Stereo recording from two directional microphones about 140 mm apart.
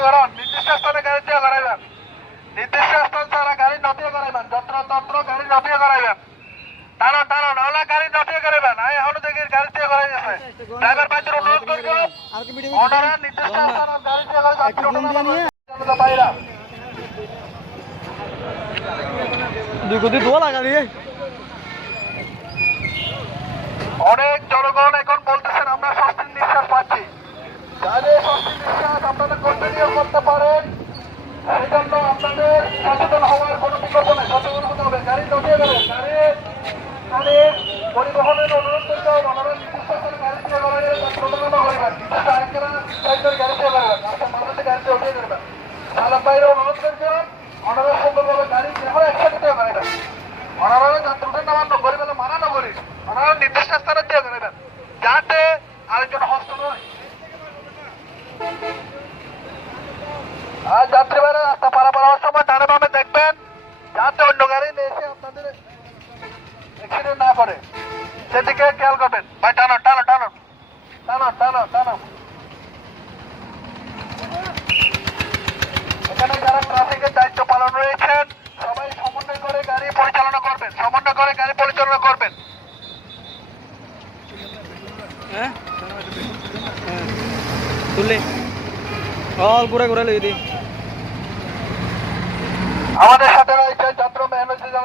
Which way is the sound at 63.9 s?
10° left (ahead or behind).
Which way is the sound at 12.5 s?
45° left (ahead or behind).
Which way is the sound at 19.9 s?
15° right (ahead or behind).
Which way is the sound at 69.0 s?
5° right (ahead or behind).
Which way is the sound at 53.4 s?
5° left (ahead or behind).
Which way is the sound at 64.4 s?
Centre (ahead or behind).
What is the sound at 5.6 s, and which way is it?
A man's voice, 10° left (ahead or behind).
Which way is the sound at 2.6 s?
10° left (ahead or behind).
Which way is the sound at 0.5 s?
Centre (ahead or behind).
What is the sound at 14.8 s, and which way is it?
Speech, 25° left (ahead or behind).